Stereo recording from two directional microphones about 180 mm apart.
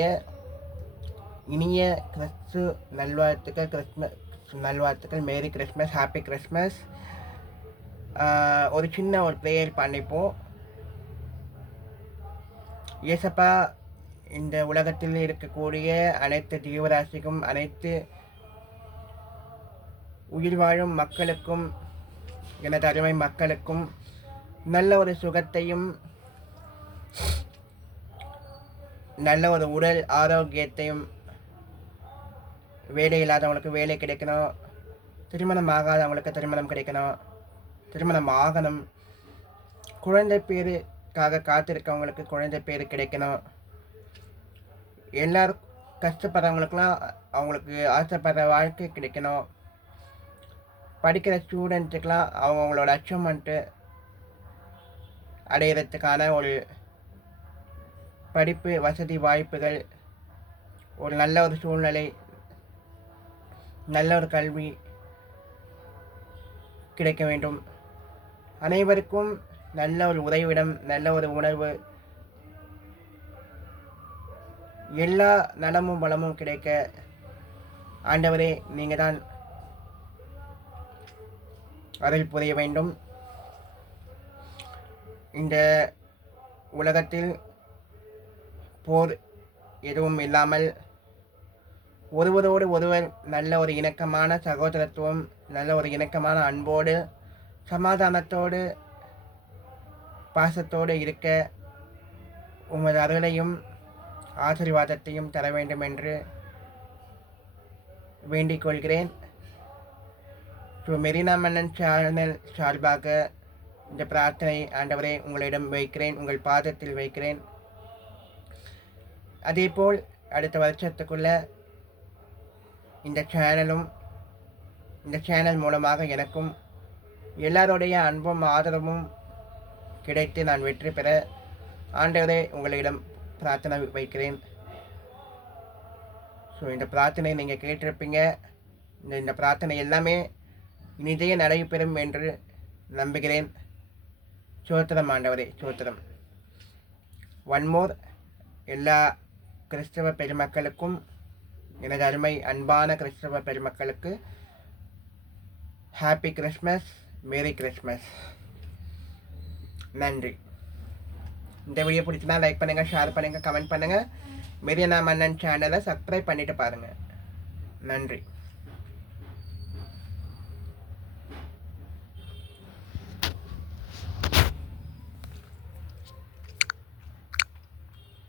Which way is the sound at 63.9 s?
20° right (ahead or behind).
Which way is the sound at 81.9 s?
25° right (ahead or behind).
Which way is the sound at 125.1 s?
25° right (ahead or behind).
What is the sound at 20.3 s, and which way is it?
Speech, 25° right (ahead or behind).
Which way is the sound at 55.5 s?
25° right (ahead or behind).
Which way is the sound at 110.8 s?
25° right (ahead or behind).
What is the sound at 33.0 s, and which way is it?
Speech, 25° right (ahead or behind).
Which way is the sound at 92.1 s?
25° right (ahead or behind).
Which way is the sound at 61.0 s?
25° right (ahead or behind).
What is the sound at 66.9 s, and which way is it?
Speech, 25° right (ahead or behind).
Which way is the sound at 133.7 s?
25° right (ahead or behind).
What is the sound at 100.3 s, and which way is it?
Speech, 25° right (ahead or behind).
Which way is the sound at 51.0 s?
25° right (ahead or behind).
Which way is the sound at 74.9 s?
25° right (ahead or behind).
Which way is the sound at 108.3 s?
25° right (ahead or behind).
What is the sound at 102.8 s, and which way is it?
Speech, 25° right (ahead or behind).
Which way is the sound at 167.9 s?
20° right (ahead or behind).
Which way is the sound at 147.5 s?
25° right (ahead or behind).